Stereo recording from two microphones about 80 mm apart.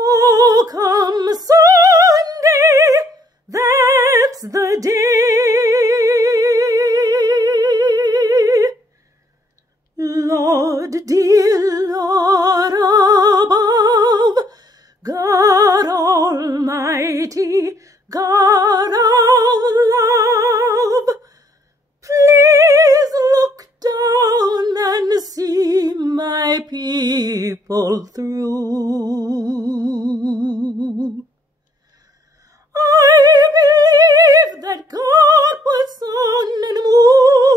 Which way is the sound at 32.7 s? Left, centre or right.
Right.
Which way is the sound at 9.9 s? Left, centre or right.
Right.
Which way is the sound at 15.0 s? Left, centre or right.
Right.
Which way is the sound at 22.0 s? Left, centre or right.
Right.